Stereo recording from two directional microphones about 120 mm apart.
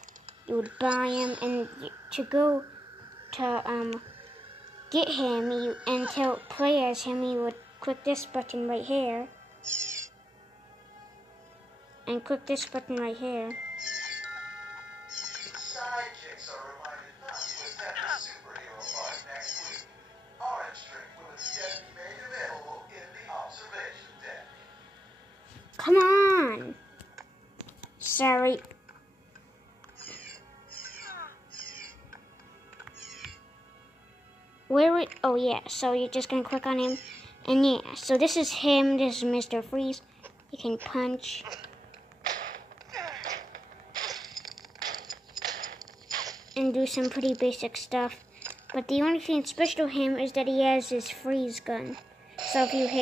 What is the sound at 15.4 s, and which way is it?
Music, 5° right (ahead or behind).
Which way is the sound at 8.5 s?
70° right (ahead or behind).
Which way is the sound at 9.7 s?
90° right.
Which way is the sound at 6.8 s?
5° right (ahead or behind).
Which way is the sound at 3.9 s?
50° right (ahead or behind).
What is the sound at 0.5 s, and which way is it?
Speech, 10° right (ahead or behind).